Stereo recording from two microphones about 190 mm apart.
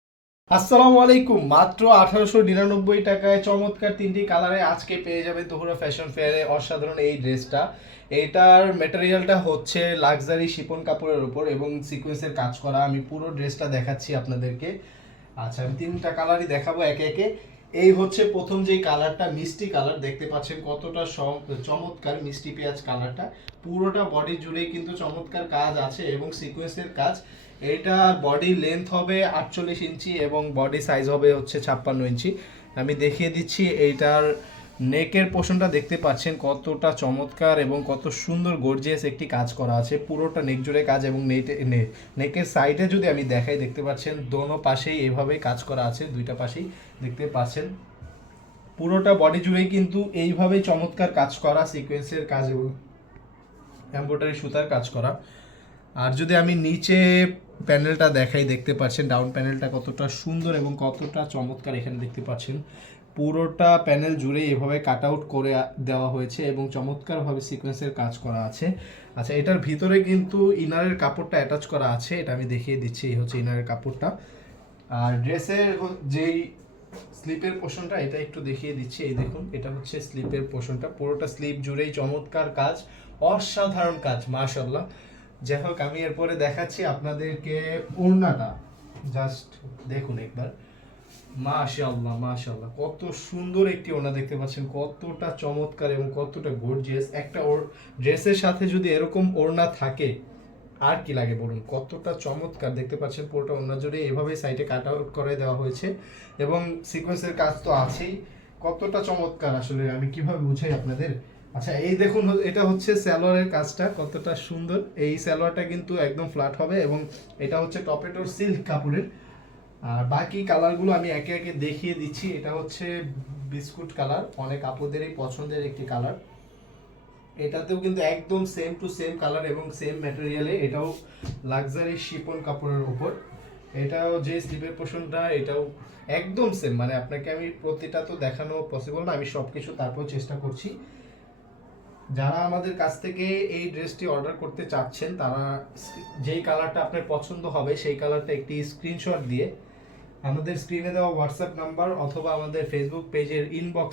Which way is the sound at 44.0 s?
60° left (ahead or behind).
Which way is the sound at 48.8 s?
60° left (ahead or behind).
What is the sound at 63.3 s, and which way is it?
Speech, 40° left (ahead or behind).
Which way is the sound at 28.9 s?
70° left (ahead or behind).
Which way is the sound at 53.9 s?
65° left (ahead or behind).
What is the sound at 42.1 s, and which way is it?
Speech, 65° left (ahead or behind).